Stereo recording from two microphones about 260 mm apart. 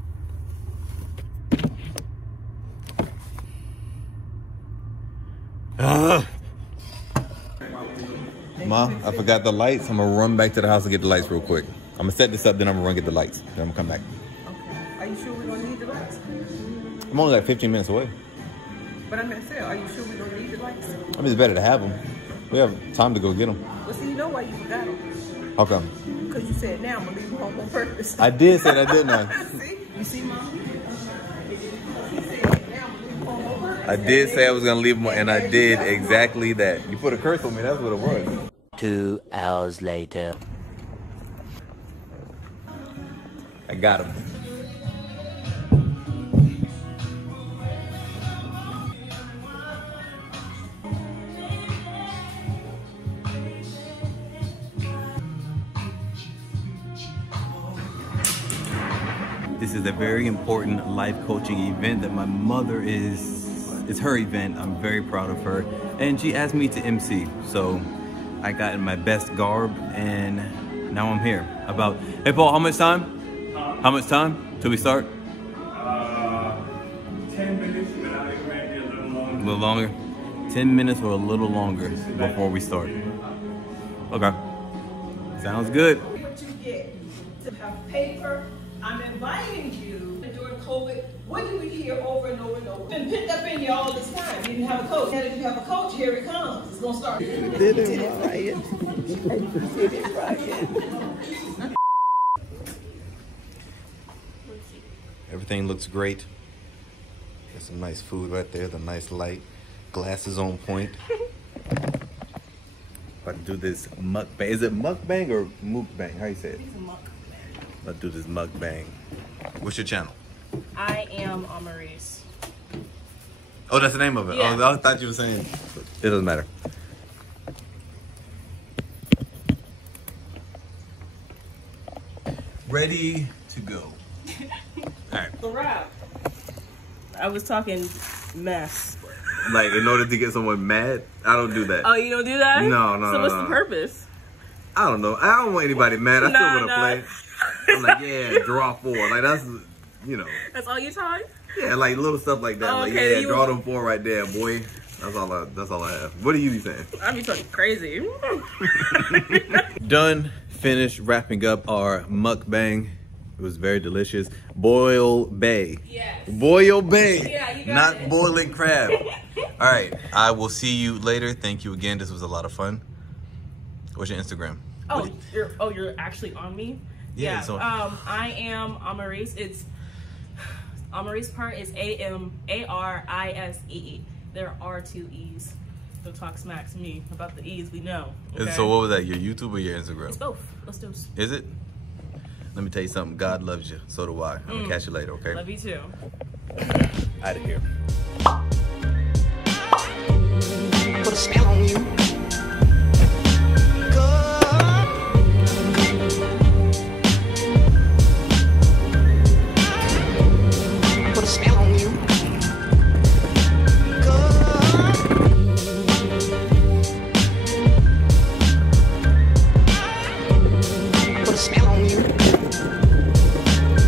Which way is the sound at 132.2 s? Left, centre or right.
Centre.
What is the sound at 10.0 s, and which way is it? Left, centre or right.
Speech, centre.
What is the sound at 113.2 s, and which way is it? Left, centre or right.
Speech, centre.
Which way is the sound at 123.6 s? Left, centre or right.
Centre.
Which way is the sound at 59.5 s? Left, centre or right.
Centre.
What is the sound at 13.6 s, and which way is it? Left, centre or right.
Speech, left.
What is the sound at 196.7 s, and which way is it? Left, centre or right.
Music, centre.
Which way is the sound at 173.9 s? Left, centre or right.
Centre.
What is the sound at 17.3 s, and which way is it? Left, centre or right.
Speech, left.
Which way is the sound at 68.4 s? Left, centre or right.
Centre.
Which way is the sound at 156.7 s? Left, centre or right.
Centre.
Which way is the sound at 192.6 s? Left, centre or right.
Centre.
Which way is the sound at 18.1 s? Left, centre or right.
Right.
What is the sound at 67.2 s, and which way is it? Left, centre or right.
Music, centre.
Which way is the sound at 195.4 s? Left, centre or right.
Centre.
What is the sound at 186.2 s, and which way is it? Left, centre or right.
Speech, centre.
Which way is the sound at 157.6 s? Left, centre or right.
Centre.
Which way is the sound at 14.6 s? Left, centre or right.
Centre.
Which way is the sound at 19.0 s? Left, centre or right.
Centre.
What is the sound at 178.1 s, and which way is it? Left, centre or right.
Speech, centre.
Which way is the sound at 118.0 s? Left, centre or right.
Centre.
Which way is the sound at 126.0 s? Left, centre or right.
Centre.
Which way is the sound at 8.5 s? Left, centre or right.
Centre.